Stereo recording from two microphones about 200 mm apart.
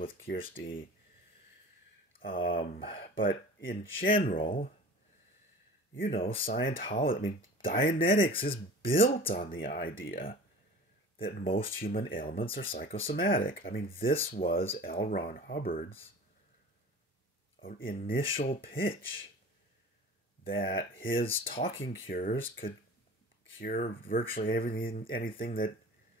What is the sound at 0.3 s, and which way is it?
Speech, 50° left (ahead or behind).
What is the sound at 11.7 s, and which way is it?
Speech, 45° left (ahead or behind).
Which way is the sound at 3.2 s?
45° left (ahead or behind).